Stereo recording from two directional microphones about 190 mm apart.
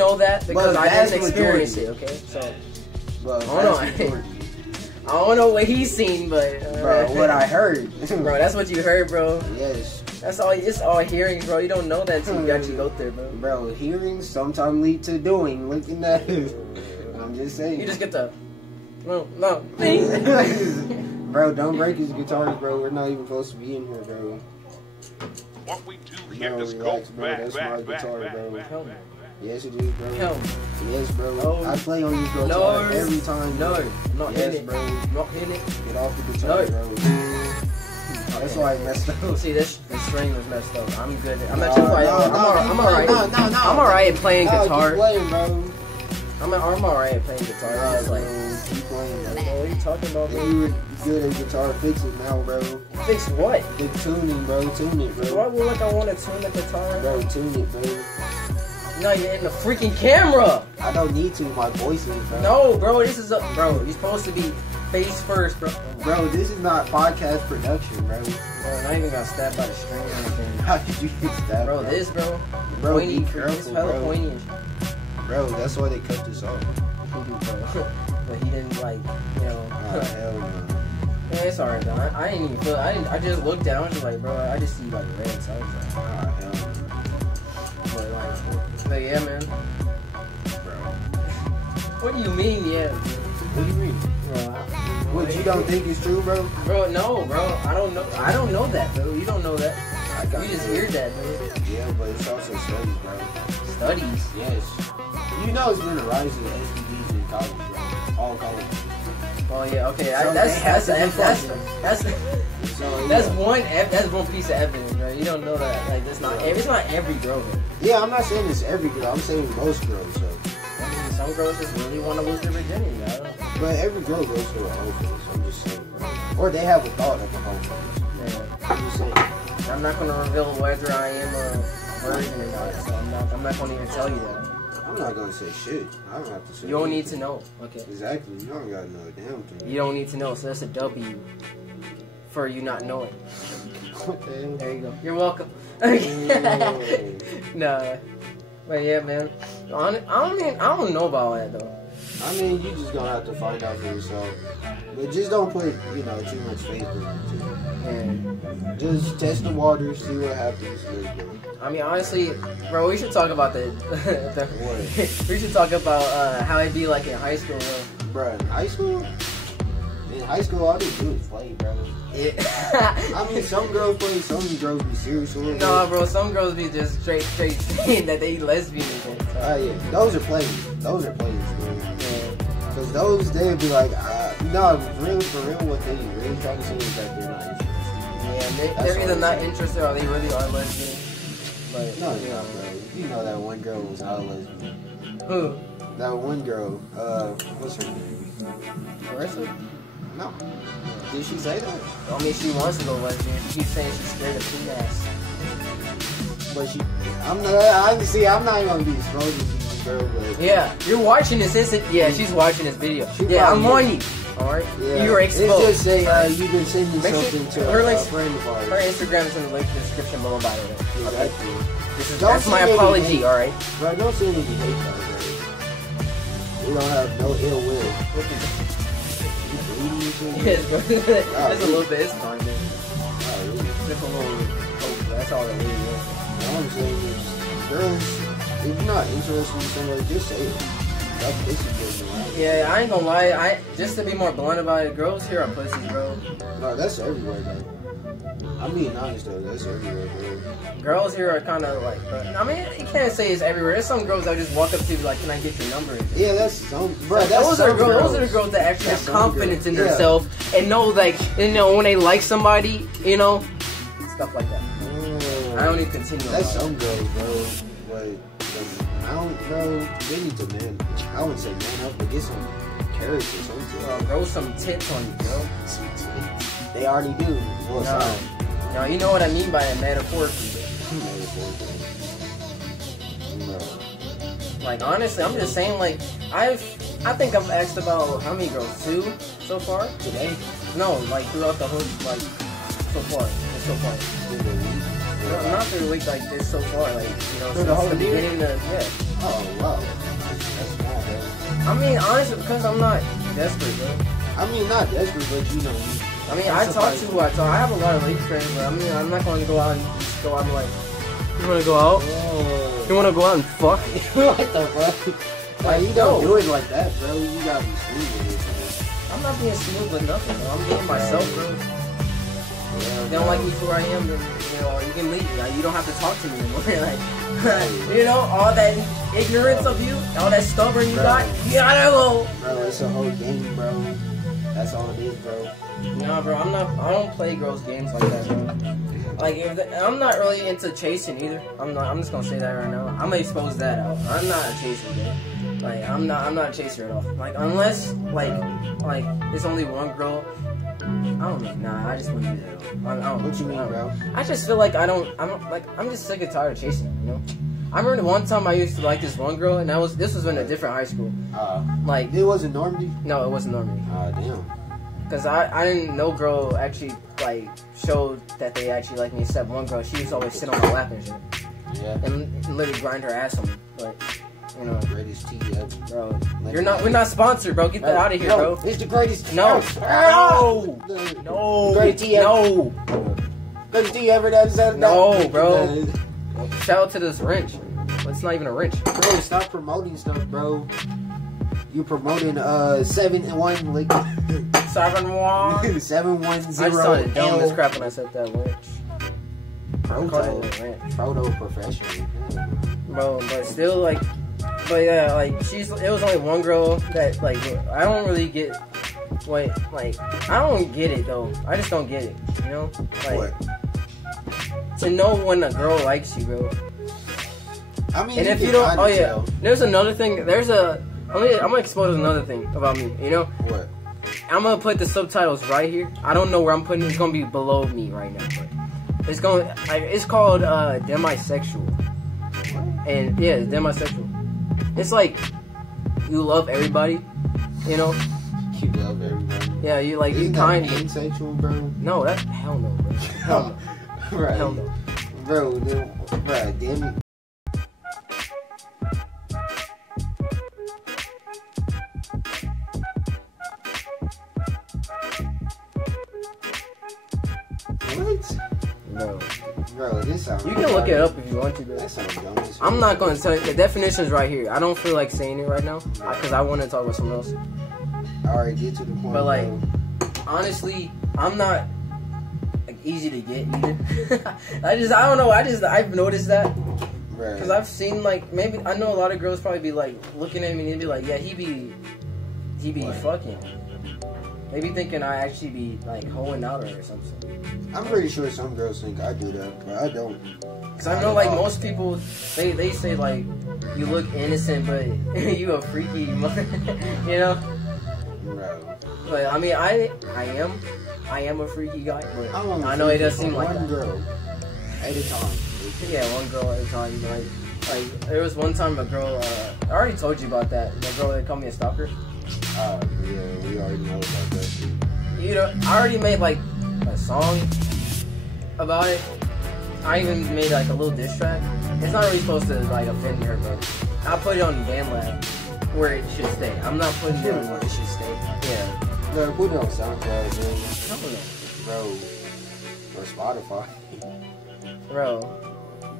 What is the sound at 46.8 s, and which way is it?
Speech, 20° left (ahead or behind).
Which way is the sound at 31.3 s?
Centre (ahead or behind).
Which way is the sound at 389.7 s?
25° right (ahead or behind).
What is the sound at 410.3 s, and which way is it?
Speech, 10° left (ahead or behind).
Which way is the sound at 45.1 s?
Centre (ahead or behind).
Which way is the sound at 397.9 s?
15° left (ahead or behind).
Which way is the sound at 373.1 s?
Centre (ahead or behind).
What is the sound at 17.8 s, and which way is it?
Speech, 20° left (ahead or behind).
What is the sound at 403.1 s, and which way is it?
Speech, centre (ahead or behind).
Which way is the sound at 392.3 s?
25° right (ahead or behind).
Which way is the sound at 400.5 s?
Centre (ahead or behind).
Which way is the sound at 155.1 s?
20° right (ahead or behind).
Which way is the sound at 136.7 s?
10° left (ahead or behind).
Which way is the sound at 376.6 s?
15° left (ahead or behind).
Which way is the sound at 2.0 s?
Centre (ahead or behind).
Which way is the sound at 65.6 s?
Centre (ahead or behind).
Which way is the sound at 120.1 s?
Centre (ahead or behind).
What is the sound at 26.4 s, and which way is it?
Music, centre (ahead or behind).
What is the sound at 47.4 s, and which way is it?
Music, centre (ahead or behind).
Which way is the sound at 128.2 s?
Centre (ahead or behind).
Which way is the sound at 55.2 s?
Centre (ahead or behind).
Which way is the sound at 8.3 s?
15° left (ahead or behind).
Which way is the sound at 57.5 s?
Centre (ahead or behind).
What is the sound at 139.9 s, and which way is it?
Speech, 10° left (ahead or behind).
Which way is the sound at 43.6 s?
5° left (ahead or behind).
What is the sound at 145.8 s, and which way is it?
Speech, 20° left (ahead or behind).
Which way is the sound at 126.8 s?
Centre (ahead or behind).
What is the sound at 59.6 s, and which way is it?
Speech, 20° left (ahead or behind).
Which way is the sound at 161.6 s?
20° left (ahead or behind).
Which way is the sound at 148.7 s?
20° left (ahead or behind).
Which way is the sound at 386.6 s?
10° left (ahead or behind).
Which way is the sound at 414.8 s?
10° left (ahead or behind).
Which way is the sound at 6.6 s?
Centre (ahead or behind).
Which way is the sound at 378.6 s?
25° right (ahead or behind).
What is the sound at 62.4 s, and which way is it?
Speech, 20° left (ahead or behind).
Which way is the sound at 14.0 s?
15° right (ahead or behind).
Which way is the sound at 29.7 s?
Centre (ahead or behind).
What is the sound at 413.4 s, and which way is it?
Music, centre (ahead or behind).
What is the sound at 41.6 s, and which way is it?
Music, 20° left (ahead or behind).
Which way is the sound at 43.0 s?
15° right (ahead or behind).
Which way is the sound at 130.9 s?
Centre (ahead or behind).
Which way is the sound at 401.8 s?
Centre (ahead or behind).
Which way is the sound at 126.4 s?
20° right (ahead or behind).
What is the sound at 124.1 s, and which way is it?
Speech, centre (ahead or behind).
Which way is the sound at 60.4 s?
Centre (ahead or behind).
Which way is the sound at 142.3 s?
10° left (ahead or behind).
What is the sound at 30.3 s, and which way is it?
Speech, centre (ahead or behind).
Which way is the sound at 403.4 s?
15° left (ahead or behind).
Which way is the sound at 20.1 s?
15° right (ahead or behind).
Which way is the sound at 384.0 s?
25° right (ahead or behind).